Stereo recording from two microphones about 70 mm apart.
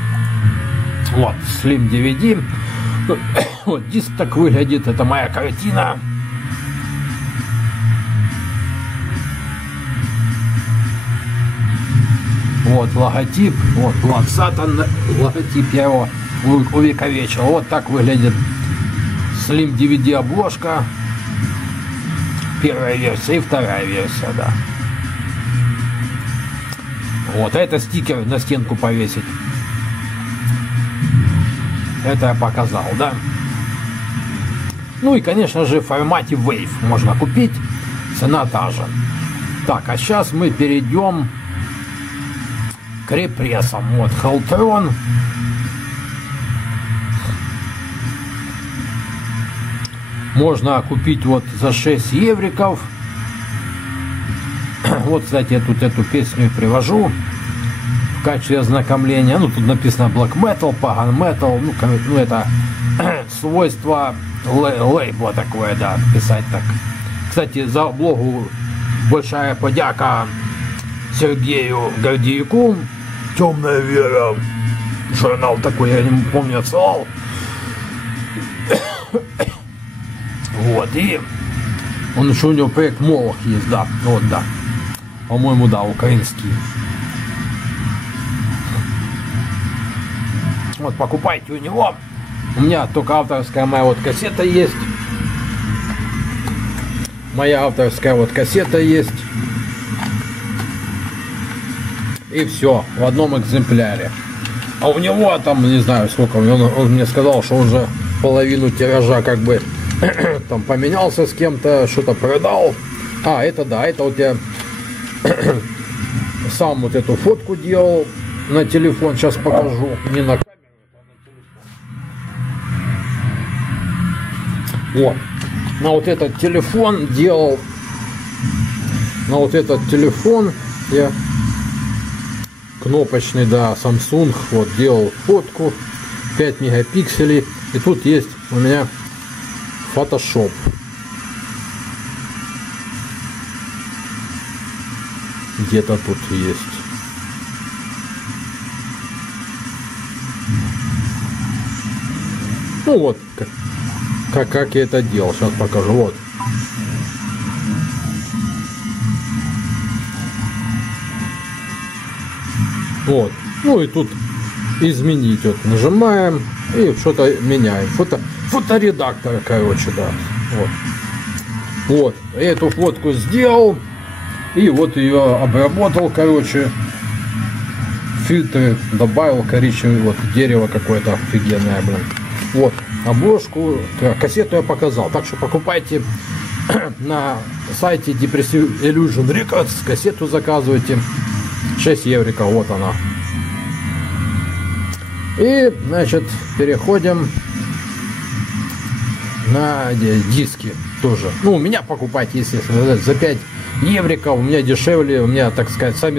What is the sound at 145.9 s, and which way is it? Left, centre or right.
Speech, centre.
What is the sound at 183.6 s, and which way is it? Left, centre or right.
Speech, centre.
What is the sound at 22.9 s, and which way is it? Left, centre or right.
Speech, centre.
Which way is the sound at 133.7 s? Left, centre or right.
Centre.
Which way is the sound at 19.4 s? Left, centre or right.
Centre.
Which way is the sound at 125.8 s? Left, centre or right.
Centre.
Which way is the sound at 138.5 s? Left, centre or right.
Left.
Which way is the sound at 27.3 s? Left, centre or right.
Centre.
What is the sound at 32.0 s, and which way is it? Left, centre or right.
Speech, centre.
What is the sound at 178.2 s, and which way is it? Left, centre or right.
Speech, centre.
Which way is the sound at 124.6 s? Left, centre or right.
Centre.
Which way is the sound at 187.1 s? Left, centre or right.
Centre.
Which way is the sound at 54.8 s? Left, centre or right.
Centre.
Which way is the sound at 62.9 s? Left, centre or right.
Left.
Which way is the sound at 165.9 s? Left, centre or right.
Left.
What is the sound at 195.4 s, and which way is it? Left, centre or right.
Speech, centre.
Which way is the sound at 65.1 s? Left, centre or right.
Centre.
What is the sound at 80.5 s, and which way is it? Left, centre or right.
Speech, centre.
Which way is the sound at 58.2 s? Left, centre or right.
Centre.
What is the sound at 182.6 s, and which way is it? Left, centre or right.
Speech, centre.